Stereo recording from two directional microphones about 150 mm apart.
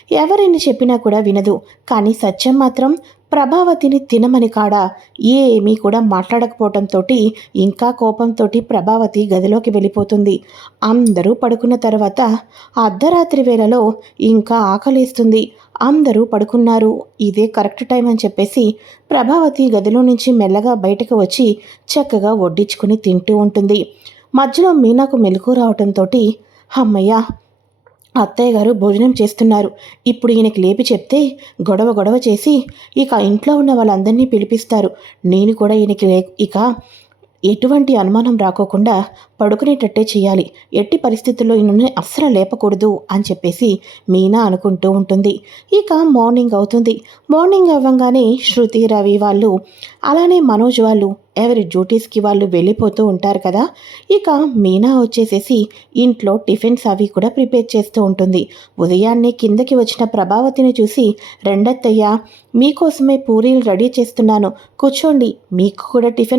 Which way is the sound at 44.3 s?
25° right (ahead or behind).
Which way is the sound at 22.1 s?
25° right (ahead or behind).